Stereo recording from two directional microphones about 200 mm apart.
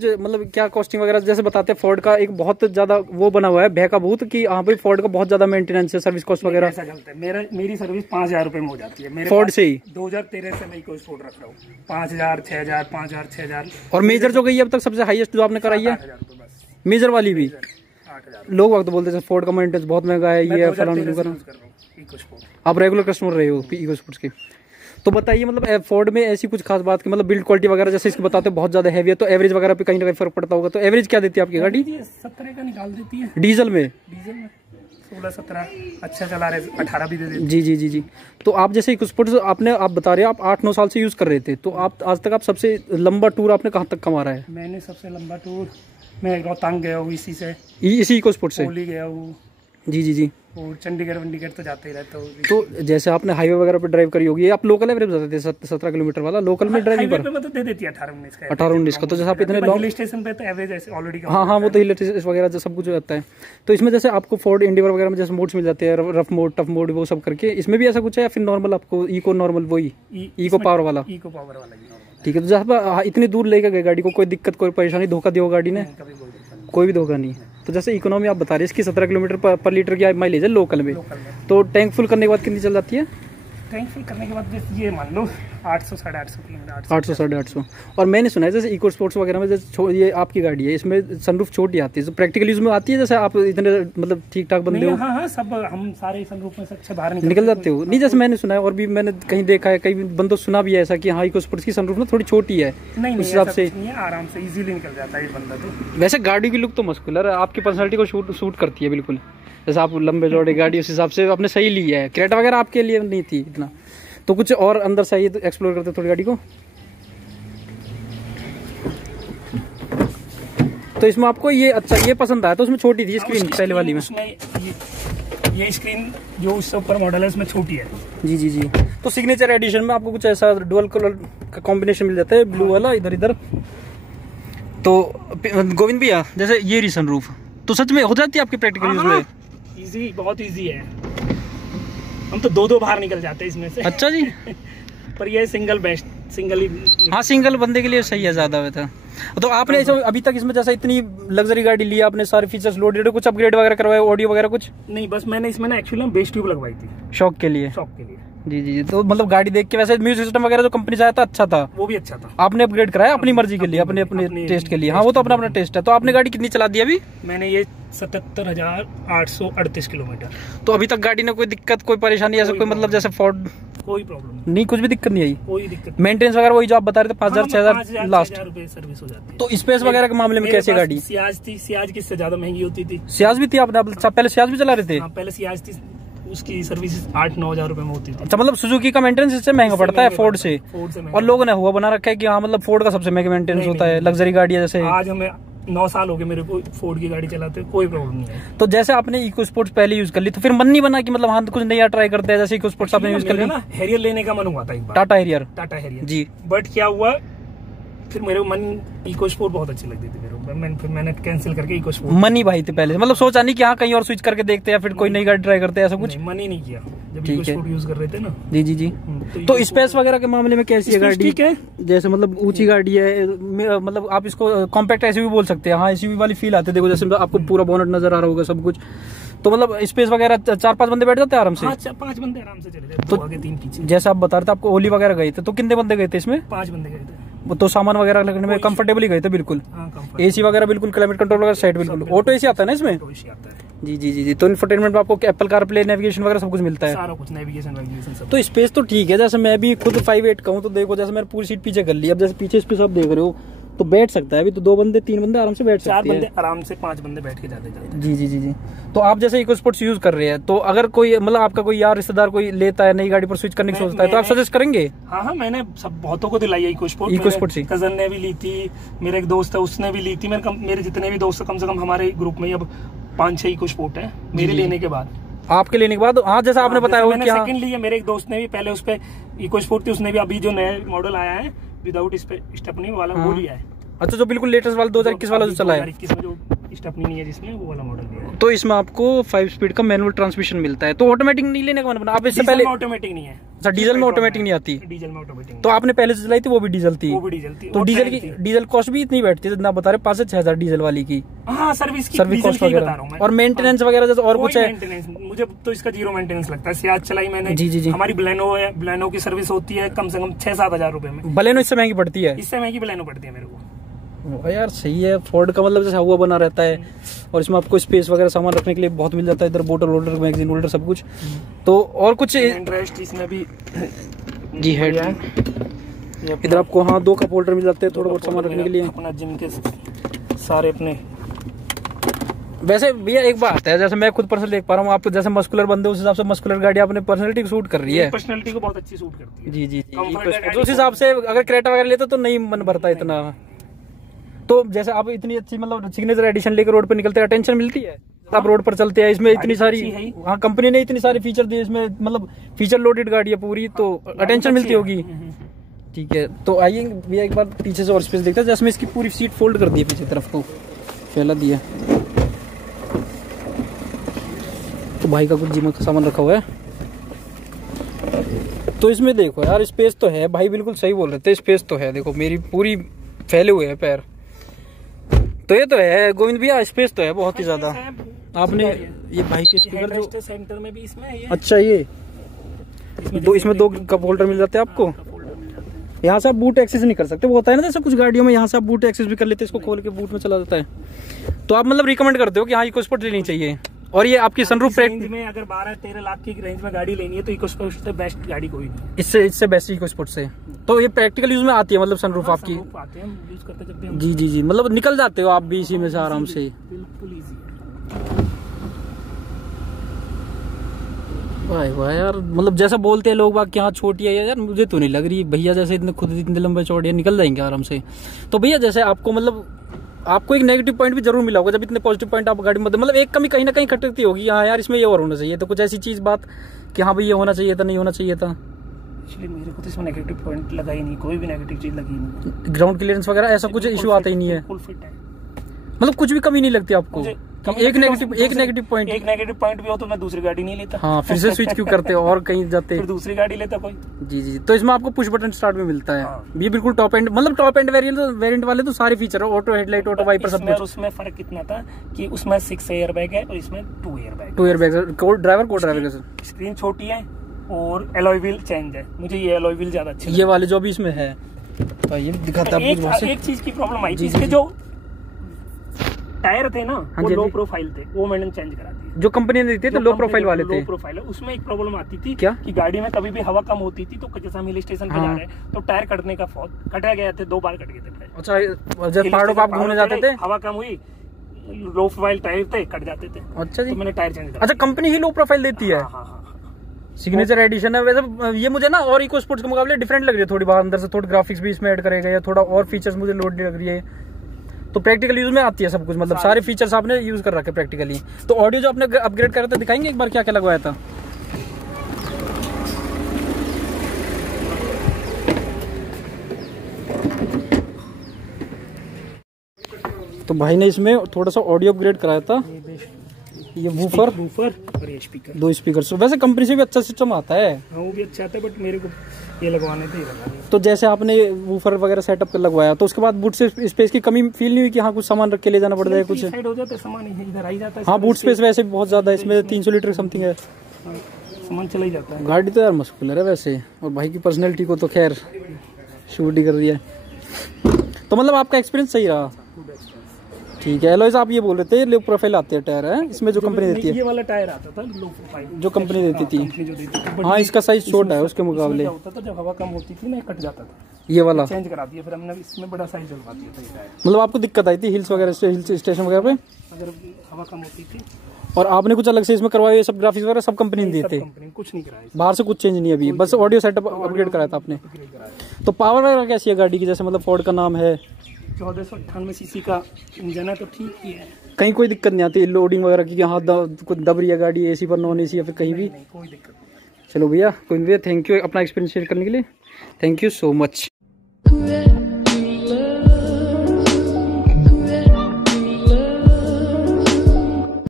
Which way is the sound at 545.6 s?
25° right (ahead or behind).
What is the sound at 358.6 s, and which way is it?
Speech, 15° right (ahead or behind).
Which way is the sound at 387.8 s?
60° left (ahead or behind).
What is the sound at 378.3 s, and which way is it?
Speech, 40° left (ahead or behind).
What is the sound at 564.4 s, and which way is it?
A man's voice, 20° right (ahead or behind).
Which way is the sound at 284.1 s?
10° right (ahead or behind).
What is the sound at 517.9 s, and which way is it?
Speech, 50° left (ahead or behind).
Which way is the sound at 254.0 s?
35° left (ahead or behind).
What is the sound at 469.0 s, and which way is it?
Speech, 5° right (ahead or behind).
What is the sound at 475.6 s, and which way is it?
Speech, 35° left (ahead or behind).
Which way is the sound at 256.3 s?
20° right (ahead or behind).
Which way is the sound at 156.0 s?
25° left (ahead or behind).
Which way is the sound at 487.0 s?
20° right (ahead or behind).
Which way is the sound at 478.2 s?
5° right (ahead or behind).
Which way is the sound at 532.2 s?
20° right (ahead or behind).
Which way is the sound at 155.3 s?
15° left (ahead or behind).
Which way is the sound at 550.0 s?
20° right (ahead or behind).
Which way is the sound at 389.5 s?
15° left (ahead or behind).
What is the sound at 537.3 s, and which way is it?
Speech, 10° right (ahead or behind).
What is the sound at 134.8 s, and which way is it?
Speech, 10° right (ahead or behind).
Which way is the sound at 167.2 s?
55° left (ahead or behind).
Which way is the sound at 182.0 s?
25° left (ahead or behind).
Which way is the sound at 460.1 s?
25° right (ahead or behind).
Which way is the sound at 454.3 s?
15° right (ahead or behind).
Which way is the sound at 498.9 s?
15° right (ahead or behind).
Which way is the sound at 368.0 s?
35° right (ahead or behind).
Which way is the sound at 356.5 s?
25° right (ahead or behind).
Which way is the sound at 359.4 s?
30° right (ahead or behind).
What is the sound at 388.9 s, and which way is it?
Speech, 45° left (ahead or behind).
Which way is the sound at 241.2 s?
5° right (ahead or behind).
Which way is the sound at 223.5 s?
10° left (ahead or behind).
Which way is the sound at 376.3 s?
15° right (ahead or behind).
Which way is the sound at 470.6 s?
30° left (ahead or behind).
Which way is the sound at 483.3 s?
15° right (ahead or behind).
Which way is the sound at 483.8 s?
Centre (ahead or behind).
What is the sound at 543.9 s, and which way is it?
Speech, 45° right (ahead or behind).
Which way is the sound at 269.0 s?
5° right (ahead or behind).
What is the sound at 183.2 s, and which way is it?
Speech, 10° right (ahead or behind).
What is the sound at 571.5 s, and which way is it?
A man's voice, 15° right (ahead or behind).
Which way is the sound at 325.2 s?
15° right (ahead or behind).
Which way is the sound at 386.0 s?
20° left (ahead or behind).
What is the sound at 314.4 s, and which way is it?
Speech, 20° right (ahead or behind).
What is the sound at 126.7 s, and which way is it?
Speech, 40° left (ahead or behind).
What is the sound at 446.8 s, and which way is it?
Speech, 20° right (ahead or behind).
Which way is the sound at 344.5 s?
15° right (ahead or behind).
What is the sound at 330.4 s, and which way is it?
Speech, 35° left (ahead or behind).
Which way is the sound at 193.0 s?
Centre (ahead or behind).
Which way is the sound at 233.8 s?
10° right (ahead or behind).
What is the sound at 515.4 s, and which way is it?
Speech, 20° right (ahead or behind).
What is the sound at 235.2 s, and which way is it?
Speech, 10° right (ahead or behind).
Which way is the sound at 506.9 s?
40° right (ahead or behind).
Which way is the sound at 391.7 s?
Centre (ahead or behind).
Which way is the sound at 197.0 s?
5° right (ahead or behind).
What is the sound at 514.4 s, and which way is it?
Speech, 50° left (ahead or behind).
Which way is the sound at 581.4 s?
Centre (ahead or behind).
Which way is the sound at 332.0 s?
35° right (ahead or behind).